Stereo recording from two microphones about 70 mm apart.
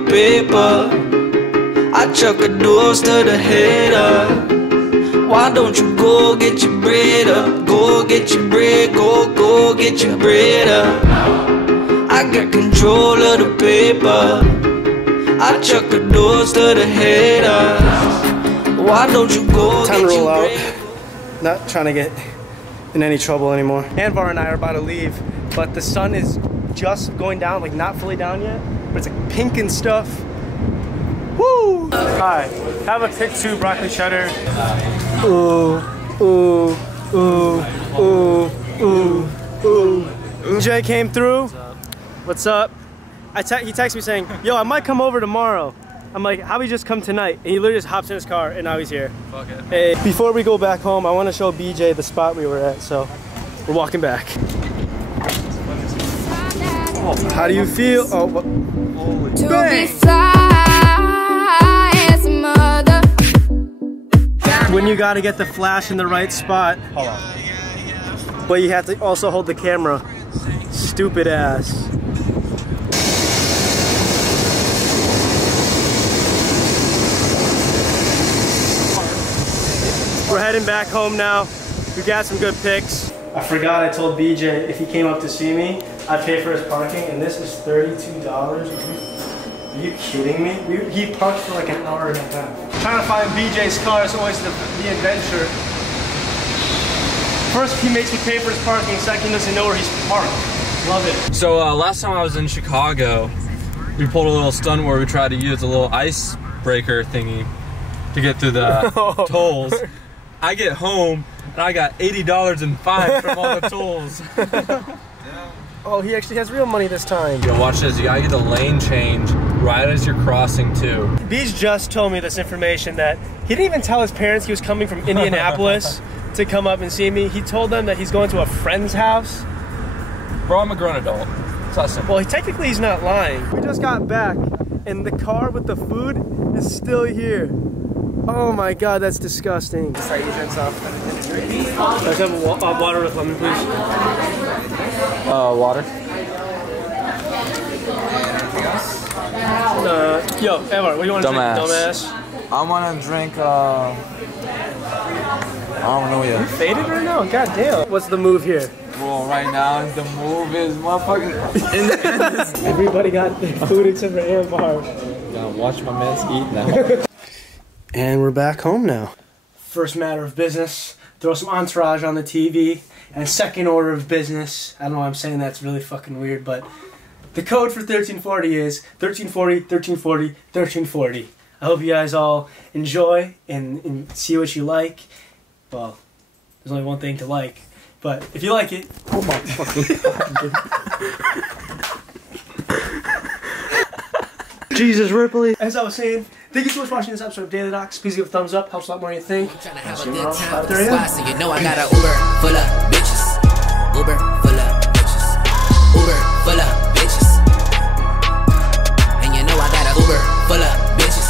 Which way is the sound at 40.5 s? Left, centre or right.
Centre.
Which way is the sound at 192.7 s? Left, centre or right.
Centre.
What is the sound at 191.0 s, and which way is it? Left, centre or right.
Chuckle, right.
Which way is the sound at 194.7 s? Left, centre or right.
Centre.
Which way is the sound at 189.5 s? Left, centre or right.
Centre.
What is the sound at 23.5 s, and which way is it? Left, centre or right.
Speech, centre.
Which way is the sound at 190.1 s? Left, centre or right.
Centre.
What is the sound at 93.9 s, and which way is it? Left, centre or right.
Speech, centre.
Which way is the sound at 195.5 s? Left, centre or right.
Centre.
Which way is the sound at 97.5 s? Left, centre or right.
Centre.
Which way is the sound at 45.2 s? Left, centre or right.
Right.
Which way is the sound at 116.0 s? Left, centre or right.
Right.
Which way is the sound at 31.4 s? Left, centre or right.
Centre.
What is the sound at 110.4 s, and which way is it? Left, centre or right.
Speech, centre.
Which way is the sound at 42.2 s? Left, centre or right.
Centre.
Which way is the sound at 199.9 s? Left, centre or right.
Centre.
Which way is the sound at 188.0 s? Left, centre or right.
Centre.